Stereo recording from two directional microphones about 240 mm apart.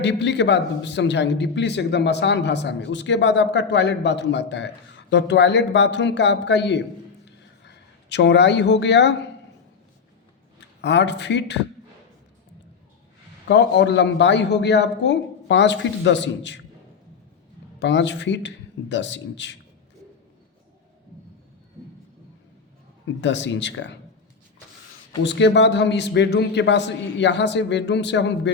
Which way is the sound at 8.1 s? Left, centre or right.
Left.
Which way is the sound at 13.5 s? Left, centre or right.
Left.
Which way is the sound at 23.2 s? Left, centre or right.
Left.